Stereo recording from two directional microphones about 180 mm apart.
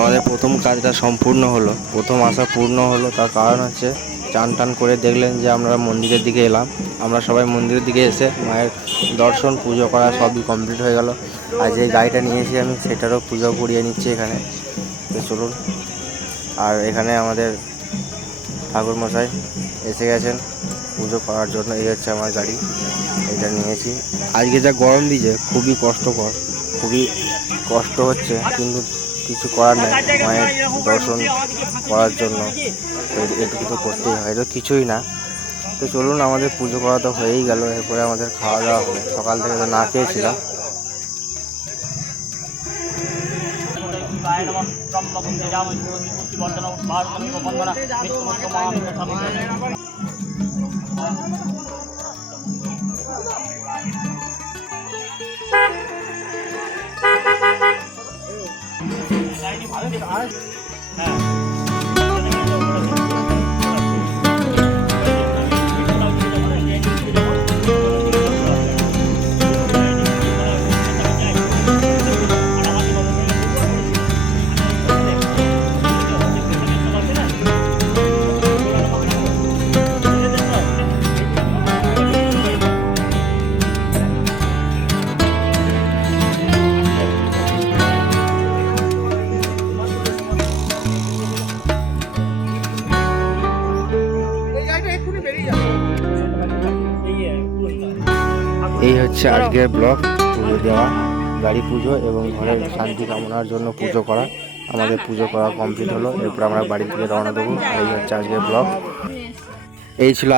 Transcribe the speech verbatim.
আমাদের প্রথম কাজটা সম্পূর্ণ হলো, প্রথম আশা পূর্ণ হলো। তার কারণ হচ্ছে চান টান করে দেখলেন যে আমরা মন্দিরের দিকে এলাম। আমরা সবাই মন্দিরের দিকে এসে মায়ের দর্শন পুজো করা সবই কমপ্লিট হয়ে গেল। আর যে গাড়িটা নিয়েছি আমি সেটারও পুজো করিয়ে নিচ্ছি এখানে। তো চলুন, আর এখানে আমাদের ঠাকুরমশাই এসে গেছেন পুজো করার জন্য। এই হচ্ছে আমার গাড়ি, এটা নিয়েছি। আজকে যা গরম দিয়েছে খুবই কষ্টকর, খুবই কষ্ট হচ্ছে, কিন্তু কিছু করার নেই মায়ের দর্শন করার জন্য, এটুকু তো করতেই হয়, এটা কিছুই না। তো চলুন, আমাদের পুজো করা তো হয়েই গেল, এরপরে আমাদের খাওয়া দাওয়া হবে। সকাল থেকে তো না খেয়েছিলাম। এই হচ্ছে আজকের ব্লগ। পুজো দেওয়া, গাড়ি পুজো এবং ঘরের শান্তি কামনার জন্য পুজো করা। আমাদের পুজো করা কমপ্লিট হলো, এরপর আমরা বাড়ির দিকে রওনা দেবো। এই হচ্ছে আজকের ব্লগ। এই ছিল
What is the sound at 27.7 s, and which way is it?
Speech, 5° right (ahead or behind).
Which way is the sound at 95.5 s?
Centre (ahead or behind).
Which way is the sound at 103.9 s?
35° right (ahead or behind).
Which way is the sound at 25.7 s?
40° right (ahead or behind).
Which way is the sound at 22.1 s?
10° right (ahead or behind).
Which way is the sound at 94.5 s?
25° left (ahead or behind).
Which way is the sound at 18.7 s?
5° right (ahead or behind).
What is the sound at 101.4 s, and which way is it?
Speech, 35° right (ahead or behind).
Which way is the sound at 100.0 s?
Centre (ahead or behind).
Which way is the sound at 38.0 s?
5° left (ahead or behind).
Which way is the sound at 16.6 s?
15° right (ahead or behind).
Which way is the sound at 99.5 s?
60° right (ahead or behind).